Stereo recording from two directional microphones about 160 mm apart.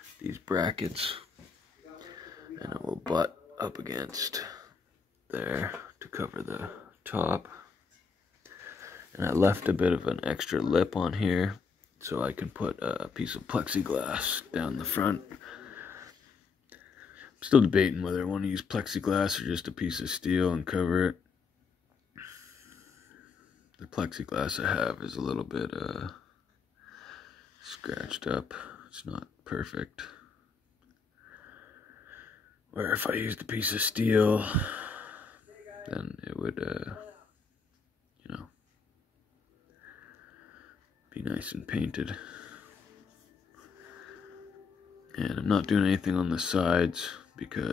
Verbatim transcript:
these brackets, and it will butt up against there to cover the top. And I left a bit of an extra lip on here so I can put a piece of plexiglass down the front. I'm still debating whether I want to use plexiglass or just a piece of steel and cover it. The plexiglass I have is a little bit uh, scratched up. It's not perfect. Where if I used a piece of steel, then it would, uh, you know, be nice and painted. And I'm not doing anything on the sides because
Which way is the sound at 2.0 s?
25° right (ahead or behind).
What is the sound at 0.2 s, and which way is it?
Speech, 20° right (ahead or behind).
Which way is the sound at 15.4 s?
5° right (ahead or behind).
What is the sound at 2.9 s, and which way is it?
Speech, 25° right (ahead or behind).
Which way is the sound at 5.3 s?
10° right (ahead or behind).